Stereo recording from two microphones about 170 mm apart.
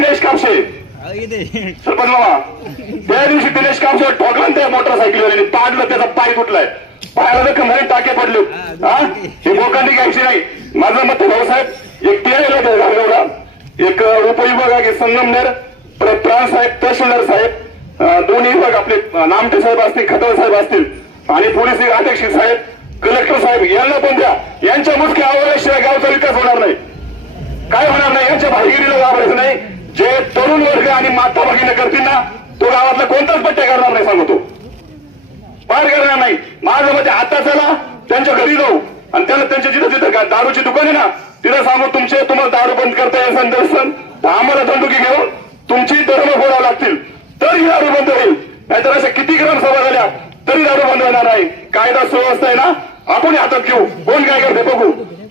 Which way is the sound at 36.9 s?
30° left (ahead or behind).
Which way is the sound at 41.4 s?
30° left (ahead or behind).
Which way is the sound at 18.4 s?
30° left (ahead or behind).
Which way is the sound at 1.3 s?
35° left (ahead or behind).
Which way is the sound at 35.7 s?
30° left (ahead or behind).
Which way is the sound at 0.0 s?
30° left (ahead or behind).